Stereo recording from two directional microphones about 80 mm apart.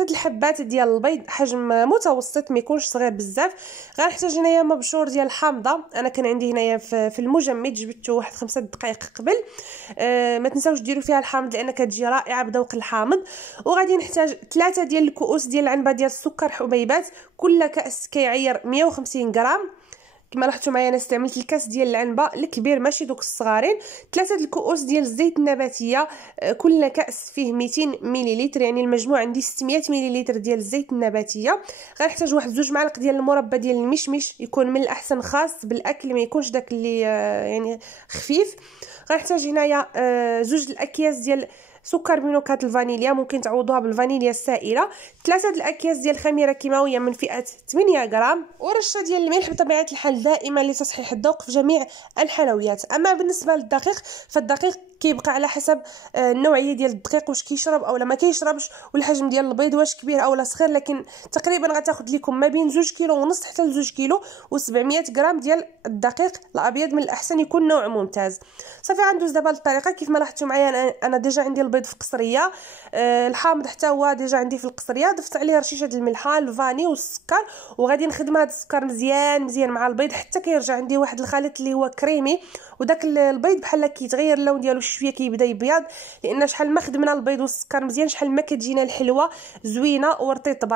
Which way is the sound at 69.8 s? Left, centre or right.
Right.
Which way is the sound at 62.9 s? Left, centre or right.
Right.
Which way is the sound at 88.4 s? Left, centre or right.
Right.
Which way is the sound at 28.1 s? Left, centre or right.
Right.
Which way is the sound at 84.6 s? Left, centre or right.
Right.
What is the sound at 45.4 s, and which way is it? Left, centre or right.
Speech, right.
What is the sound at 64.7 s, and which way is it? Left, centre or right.
Speech, right.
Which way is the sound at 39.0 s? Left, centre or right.
Right.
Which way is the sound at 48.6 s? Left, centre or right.
Right.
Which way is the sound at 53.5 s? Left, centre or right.
Right.